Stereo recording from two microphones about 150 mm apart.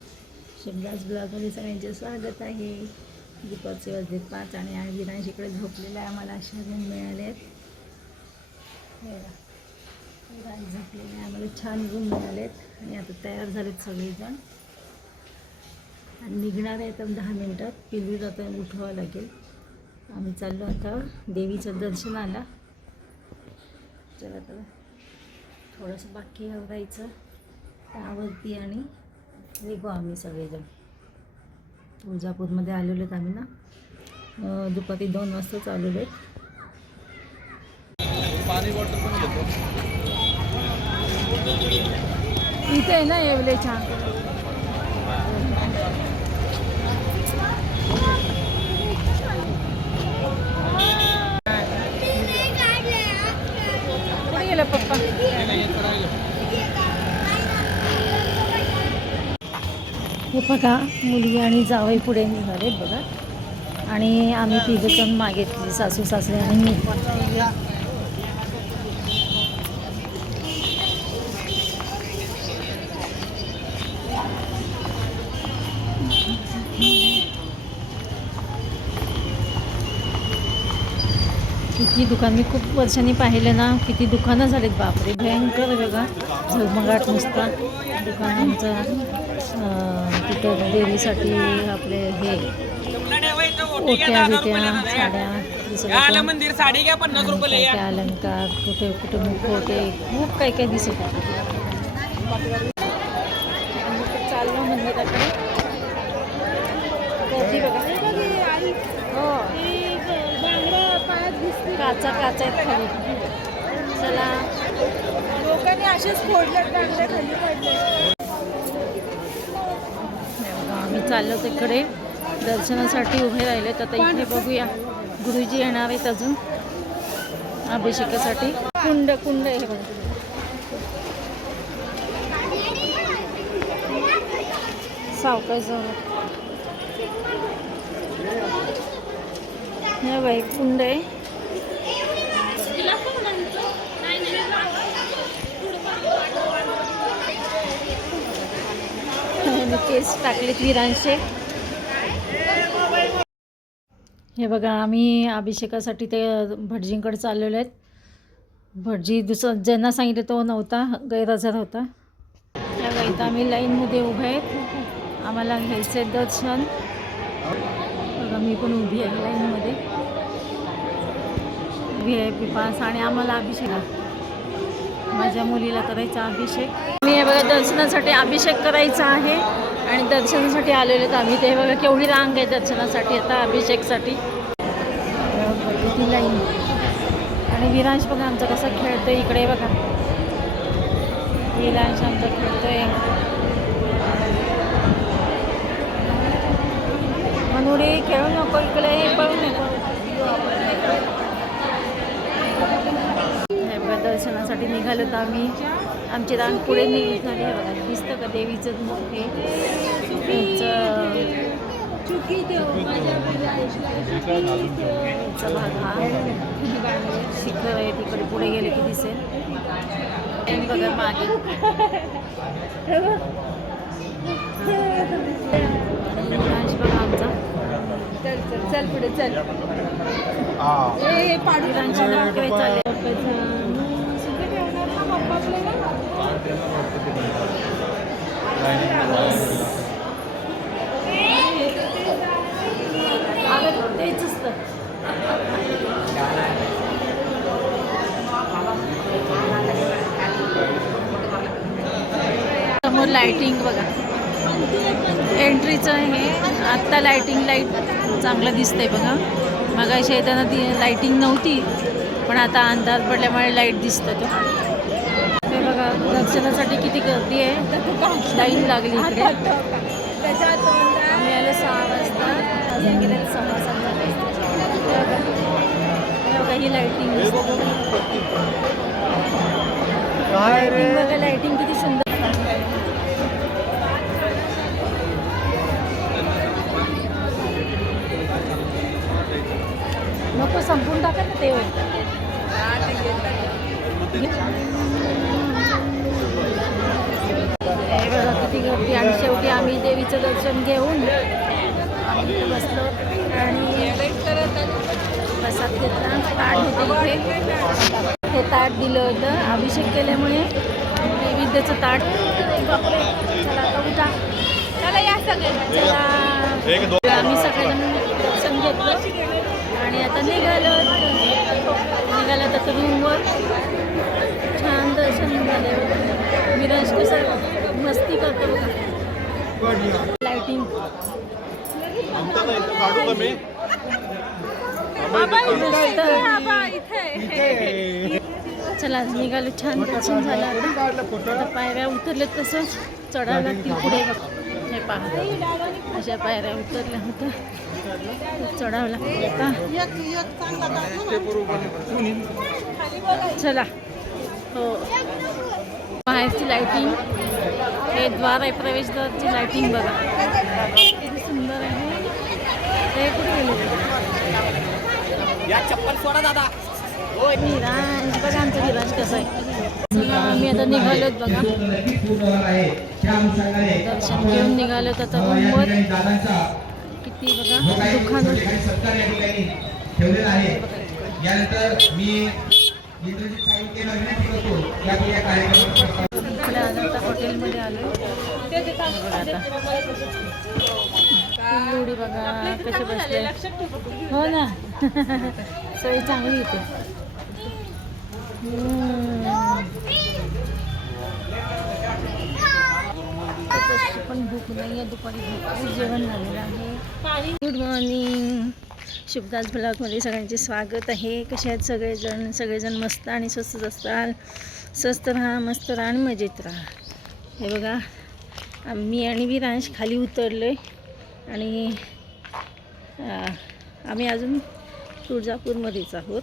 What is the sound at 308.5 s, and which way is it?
Speech, 25° right (ahead or behind).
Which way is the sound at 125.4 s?
Centre (ahead or behind).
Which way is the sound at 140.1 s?
15° right (ahead or behind).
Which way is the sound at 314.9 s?
10° right (ahead or behind).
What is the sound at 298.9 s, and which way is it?
Chatter, 5° right (ahead or behind).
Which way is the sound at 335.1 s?
Centre (ahead or behind).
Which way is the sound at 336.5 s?
10° left (ahead or behind).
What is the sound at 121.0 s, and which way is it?
Speech, 5° right (ahead or behind).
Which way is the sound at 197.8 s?
10° right (ahead or behind).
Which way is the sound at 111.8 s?
Centre (ahead or behind).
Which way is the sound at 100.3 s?
Centre (ahead or behind).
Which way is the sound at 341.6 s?
5° right (ahead or behind).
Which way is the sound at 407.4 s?
Centre (ahead or behind).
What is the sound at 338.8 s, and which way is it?
Speech, centre (ahead or behind).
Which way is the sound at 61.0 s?
50° right (ahead or behind).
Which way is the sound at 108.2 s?
65° right (ahead or behind).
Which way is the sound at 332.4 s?
20° left (ahead or behind).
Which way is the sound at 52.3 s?
60° right (ahead or behind).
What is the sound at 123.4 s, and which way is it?
Speech, centre (ahead or behind).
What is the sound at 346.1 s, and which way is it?
Speech, 5° right (ahead or behind).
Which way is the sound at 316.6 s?
5° left (ahead or behind).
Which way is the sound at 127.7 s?
Centre (ahead or behind).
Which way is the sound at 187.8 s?
10° right (ahead or behind).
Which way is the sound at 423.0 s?
Centre (ahead or behind).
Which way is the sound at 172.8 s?
5° right (ahead or behind).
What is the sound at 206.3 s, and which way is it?
Speech, 10° right (ahead or behind).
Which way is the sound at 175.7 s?
5° right (ahead or behind).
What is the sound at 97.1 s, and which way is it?
Speech, 45° right (ahead or behind).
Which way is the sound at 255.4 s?
Centre (ahead or behind).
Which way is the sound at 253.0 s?
Centre (ahead or behind).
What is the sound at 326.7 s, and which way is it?
Speech, 30° right (ahead or behind).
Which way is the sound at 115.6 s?
75° right (ahead or behind).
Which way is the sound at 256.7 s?
Centre (ahead or behind).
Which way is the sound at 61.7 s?
20° right (ahead or behind).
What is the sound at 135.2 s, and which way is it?
Speech, 20° right (ahead or behind).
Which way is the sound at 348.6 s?
5° right (ahead or behind).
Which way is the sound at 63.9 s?
10° right (ahead or behind).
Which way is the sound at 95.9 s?
10° right (ahead or behind).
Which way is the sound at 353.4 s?
10° right (ahead or behind).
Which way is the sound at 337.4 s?
45° left (ahead or behind).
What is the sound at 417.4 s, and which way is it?
Speech, 5° left (ahead or behind).